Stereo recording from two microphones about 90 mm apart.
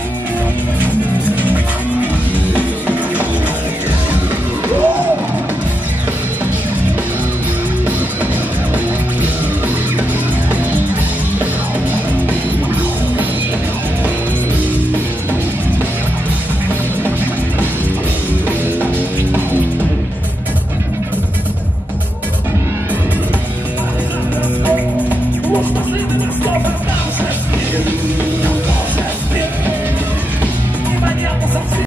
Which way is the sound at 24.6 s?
20° right (ahead or behind).